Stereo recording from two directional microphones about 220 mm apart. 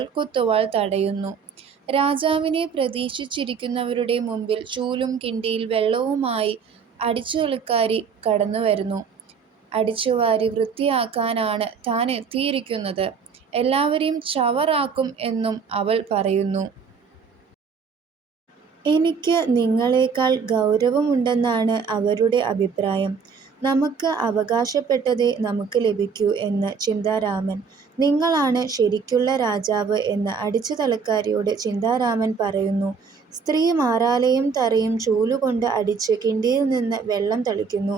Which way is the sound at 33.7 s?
15° right (ahead or behind).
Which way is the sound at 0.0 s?
20° right (ahead or behind).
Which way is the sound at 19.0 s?
20° right (ahead or behind).